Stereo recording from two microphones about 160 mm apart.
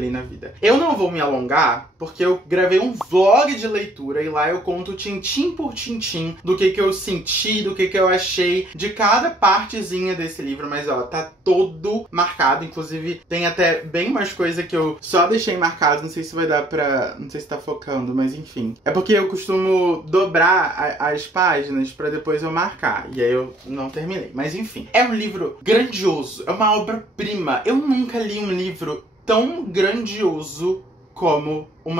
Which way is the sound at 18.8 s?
20° right (ahead or behind).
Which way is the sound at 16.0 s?
20° right (ahead or behind).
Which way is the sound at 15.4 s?
20° right (ahead or behind).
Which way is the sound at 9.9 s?
10° right (ahead or behind).